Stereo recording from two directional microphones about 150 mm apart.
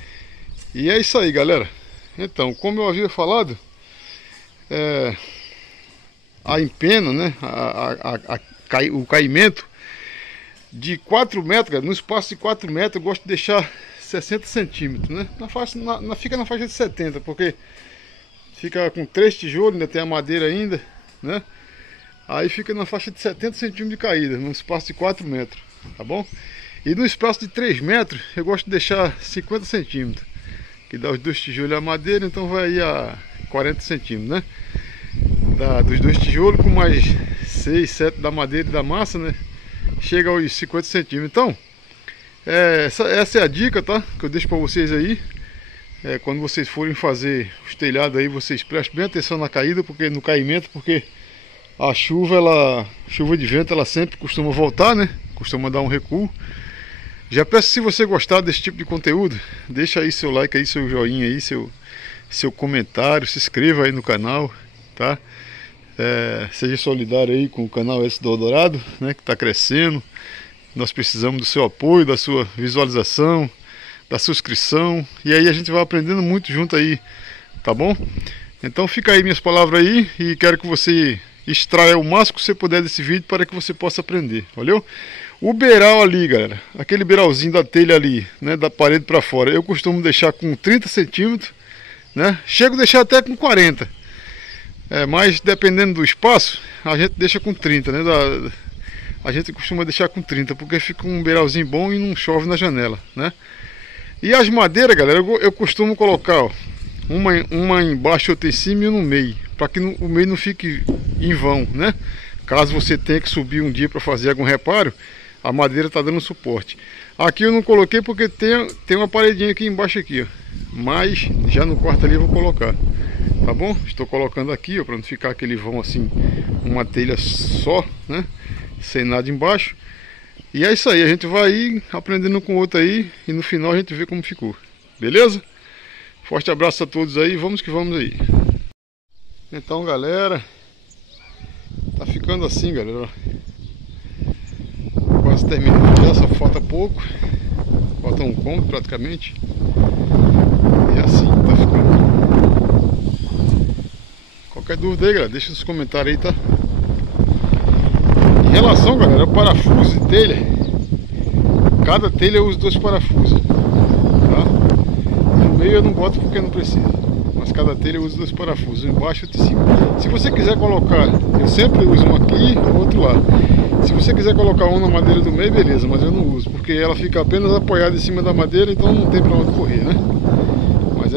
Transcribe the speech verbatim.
E é isso aí, galera. Então, como eu havia falado, é, a empena, né, a, a, a, a, o caimento de quatro metros, no espaço de quatro metros eu gosto de deixar sessenta centímetros, né? Na faixa, na, na, fica na faixa de setenta, porque fica com três tijolos, ainda tem a madeira ainda, né? Aí fica na faixa de setenta centímetros de caída, no espaço de quatro metros, tá bom? E no espaço de três metros eu gosto de deixar cinquenta centímetros, que dá os dois tijolos e a madeira, então vai aí a quarenta centímetros, né? Da, dos dois tijolos com mais seis, sete da madeira e da massa, né? Chega aos cinquenta centímetros. Então, é, essa, essa é a dica, tá? Que eu deixo para vocês aí. É, quando vocês forem fazer os telhados aí, vocês prestem bem atenção na caída, porque no caimento, porque a chuva, ela, chuva de vento, ela sempre costuma voltar, né? Costuma dar um recuo. Já peço, se você gostar desse tipo de conteúdo, deixa aí seu like aí, seu joinha aí, seu, seu comentário, se inscreva aí no canal, tá? É, seja solidário aí com o canal S do Eldorado, né, que está crescendo. Nós precisamos do seu apoio, da sua visualização, da subscrição, e aí a gente vai aprendendo muito junto aí, tá bom? Então fica aí minhas palavras aí, e quero que você extraia o máximo que você puder desse vídeo para que você possa aprender, valeu? O beiral ali, galera, aquele beiralzinho da telha ali, né, da parede para fora, eu costumo deixar com trinta centímetros, né? Chego a deixar até com quarenta. É, mas dependendo do espaço, a gente deixa com trinta, né? Da, a gente costuma deixar com trinta, porque fica um beiralzinho bom e não chove na janela, né? E as madeiras, galera, eu, eu costumo colocar, ó, uma, uma embaixo, outra em cima e uma no meio, para que no, o meio não fique em vão, né? Caso você tenha que subir um dia para fazer algum reparo, a madeira tá dando suporte. Aqui eu não coloquei porque tem, tem uma paredinha aqui embaixo aqui, ó. Mas já no quarto ali eu vou colocar. Tá bom? Estou colocando aqui, ó, para não ficar aquele vão assim, uma telha só, né? Sem nada embaixo. E é isso aí, a gente vai ir aprendendo com o outro aí e no final a gente vê como ficou. Beleza? Forte abraço a todos aí, vamos que vamos aí. Então, galera, tá ficando assim, galera. Quase terminando já, só falta pouco. Falta um cômodo praticamente. E assim tá ficando. Qualquer dúvida aí, galera, deixa nos comentários aí, tá? Em relação, galera, ao parafuso de telha, cada telha eu uso dois parafusos, tá? No meio eu não boto porque não precisa, mas cada telha eu uso dois parafusos, um embaixo e outro em cima. Se você quiser colocar, eu sempre uso um aqui e o outro lá. Se você quiser colocar um na madeira do meio, beleza, mas eu não uso, porque ela fica apenas apoiada em cima da madeira, então não tem pra onde correr, né?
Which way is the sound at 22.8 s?
Centre (ahead or behind).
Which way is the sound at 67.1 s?
35° right (ahead or behind).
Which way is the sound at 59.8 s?
20° right (ahead or behind).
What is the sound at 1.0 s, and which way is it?
A man's voice, 5° left (ahead or behind).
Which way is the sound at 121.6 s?
15° left (ahead or behind).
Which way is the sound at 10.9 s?
15° right (ahead or behind).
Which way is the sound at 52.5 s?
45° right (ahead or behind).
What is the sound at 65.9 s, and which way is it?
A man's voice, 10° right (ahead or behind).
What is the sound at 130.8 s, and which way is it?
Speech, 5° right (ahead or behind).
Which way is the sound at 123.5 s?
5° right (ahead or behind).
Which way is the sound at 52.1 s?
25° right (ahead or behind).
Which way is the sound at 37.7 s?
10° left (ahead or behind).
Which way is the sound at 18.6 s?
5° right (ahead or behind).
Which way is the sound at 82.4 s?
10° right (ahead or behind).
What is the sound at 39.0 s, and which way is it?
Speech, 20° left (ahead or behind).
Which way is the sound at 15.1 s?
5° right (ahead or behind).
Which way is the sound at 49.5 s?
25° right (ahead or behind).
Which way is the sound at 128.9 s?
5° right (ahead or behind).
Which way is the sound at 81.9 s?
20° right (ahead or behind).